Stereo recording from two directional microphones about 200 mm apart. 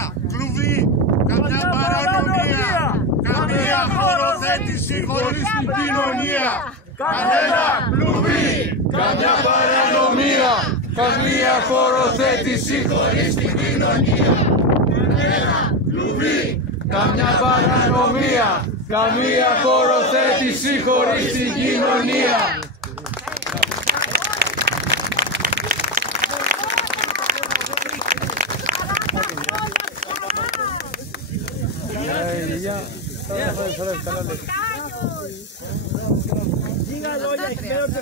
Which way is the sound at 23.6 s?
50° right (ahead or behind).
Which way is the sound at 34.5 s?
55° left (ahead or behind).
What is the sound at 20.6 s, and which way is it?
Speech, 45° right (ahead or behind).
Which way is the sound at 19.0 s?
45° left (ahead or behind).